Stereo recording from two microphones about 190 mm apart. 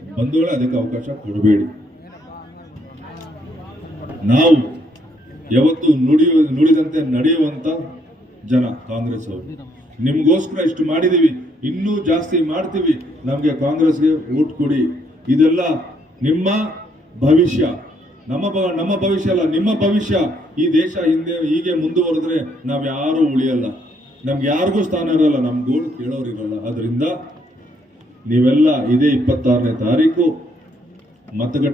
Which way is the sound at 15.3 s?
40° right (ahead or behind).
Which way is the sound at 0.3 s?
40° right (ahead or behind).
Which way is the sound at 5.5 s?
40° right (ahead or behind).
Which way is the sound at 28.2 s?
40° right (ahead or behind).